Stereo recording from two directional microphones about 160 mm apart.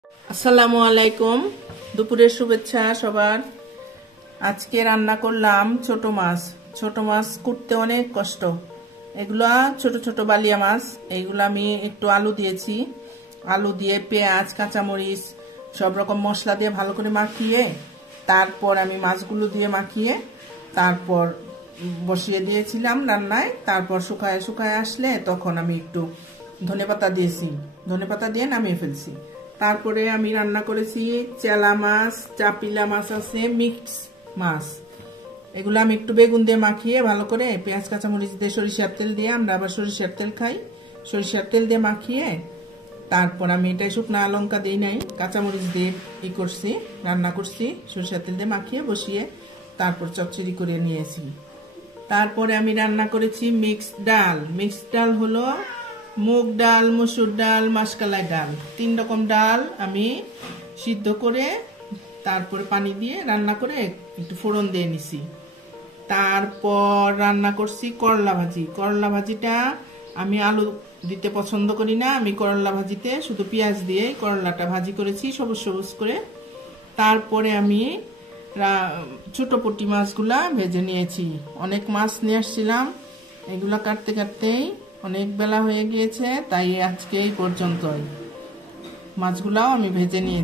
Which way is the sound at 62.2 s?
40° right (ahead or behind).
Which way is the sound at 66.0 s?
50° right (ahead or behind).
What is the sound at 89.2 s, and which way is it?
A woman's voice, 30° right (ahead or behind).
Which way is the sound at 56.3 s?
40° right (ahead or behind).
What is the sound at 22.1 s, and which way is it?
A woman's voice, 20° right (ahead or behind).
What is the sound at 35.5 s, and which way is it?
Speech, 30° right (ahead or behind).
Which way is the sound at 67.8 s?
45° right (ahead or behind).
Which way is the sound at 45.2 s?
30° right (ahead or behind).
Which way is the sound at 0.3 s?
35° right (ahead or behind).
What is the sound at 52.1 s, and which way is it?
Speech, 30° right (ahead or behind).